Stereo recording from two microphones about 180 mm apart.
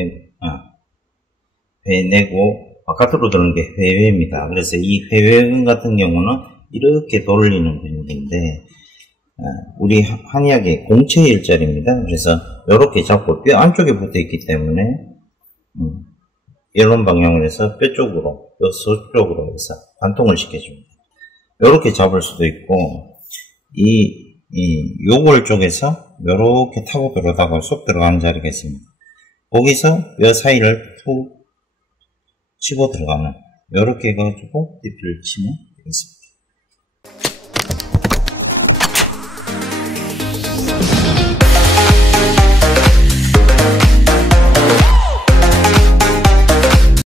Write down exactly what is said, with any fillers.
아, 회 내고 바깥으로 도는 게 회회입니다. 그래서 이 회회근 같은 경우는 이렇게 돌리는 근육인데 아, 우리 한의학의 공채 일자리입니다. 그래서 이렇게 잡고 뼈 안쪽에 붙어 있기 때문에 음, 이런 방향을 해서 뼈 쪽으로, 뼈 서쪽으로 해서 관통을 시켜줍니다. 이렇게 잡을 수도 있고 이, 이 요골 쪽에서 이렇게 타고 들어오다가 쏙 들어가는 자리가 있습니다. 거기서 뼈 사이를 툭 치고 들어가는 이렇게 해가지고 디피를 치면 되겠습니다.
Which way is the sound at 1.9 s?
30° left (ahead or behind).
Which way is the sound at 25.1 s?
40° left (ahead or behind).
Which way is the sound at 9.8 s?
35° left (ahead or behind).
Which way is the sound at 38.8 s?
Centre (ahead or behind).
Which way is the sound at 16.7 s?
35° left (ahead or behind).